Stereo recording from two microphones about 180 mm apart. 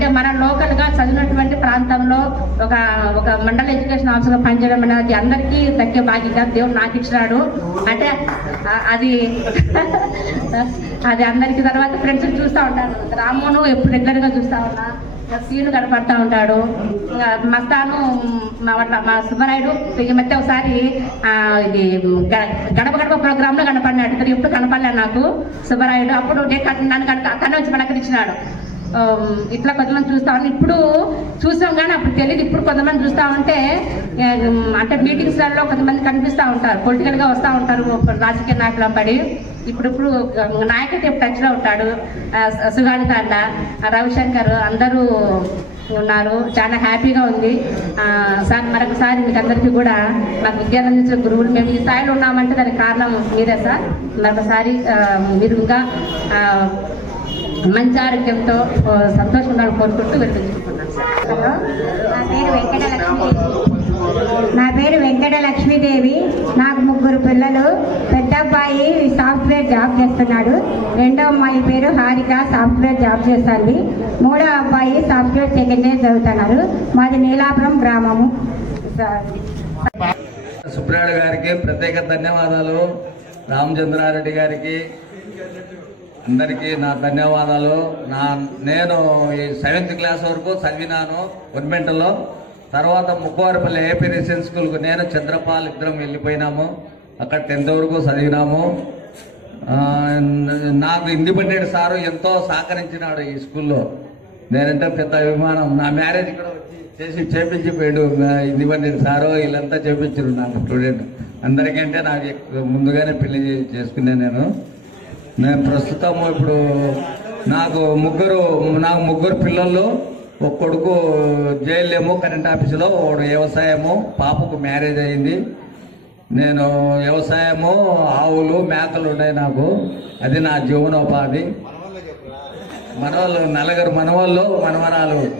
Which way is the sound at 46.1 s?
65° left (ahead or behind).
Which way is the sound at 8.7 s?
65° left (ahead or behind).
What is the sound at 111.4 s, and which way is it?
A man's voice, 65° right (ahead or behind).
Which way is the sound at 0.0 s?
65° left (ahead or behind).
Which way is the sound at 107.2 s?
65° right (ahead or behind).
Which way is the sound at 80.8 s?
70° right (ahead or behind).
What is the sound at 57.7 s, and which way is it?
A woman's voice, 65° left (ahead or behind).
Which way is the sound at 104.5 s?
65° right (ahead or behind).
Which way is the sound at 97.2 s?
65° right (ahead or behind).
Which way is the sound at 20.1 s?
65° left (ahead or behind).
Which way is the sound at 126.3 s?
65° right (ahead or behind).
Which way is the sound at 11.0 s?
70° left (ahead or behind).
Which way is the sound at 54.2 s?
65° left (ahead or behind).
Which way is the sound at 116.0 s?
65° right (ahead or behind).